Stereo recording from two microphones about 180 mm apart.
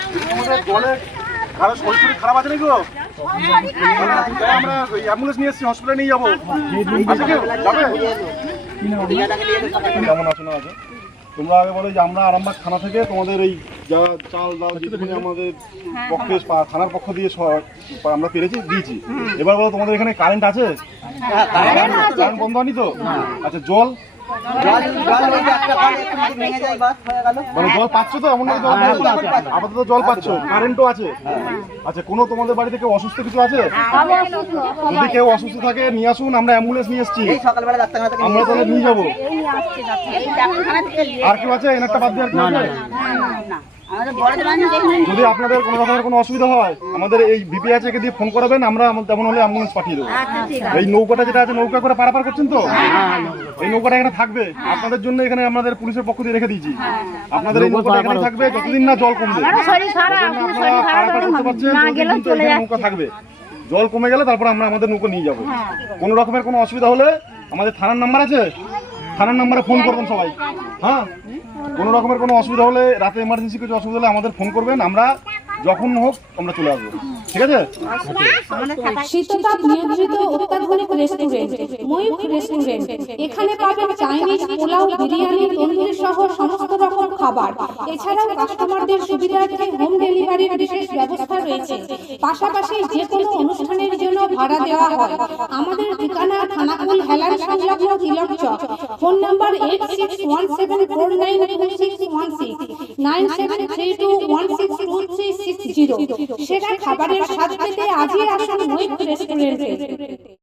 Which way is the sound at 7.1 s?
Centre (ahead or behind).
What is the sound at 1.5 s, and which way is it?
Speech, centre (ahead or behind).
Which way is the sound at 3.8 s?
10° left (ahead or behind).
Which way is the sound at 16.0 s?
15° left (ahead or behind).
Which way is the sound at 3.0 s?
65° left (ahead or behind).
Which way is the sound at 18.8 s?
15° left (ahead or behind).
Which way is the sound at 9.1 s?
10° left (ahead or behind).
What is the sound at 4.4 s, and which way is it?
Speech, 5° right (ahead or behind).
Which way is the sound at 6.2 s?
50° left (ahead or behind).